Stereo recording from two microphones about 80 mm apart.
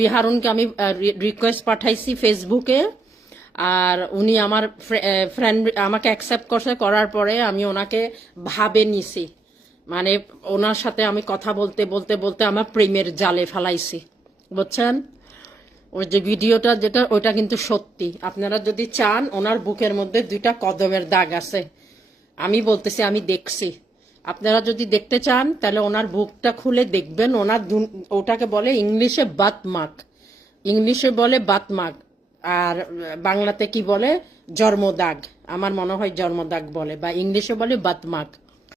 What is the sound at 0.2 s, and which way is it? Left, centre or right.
A woman's voice, left.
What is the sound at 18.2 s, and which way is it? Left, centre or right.
Speech, left.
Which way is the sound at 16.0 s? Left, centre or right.
Left.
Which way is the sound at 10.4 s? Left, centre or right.
Left.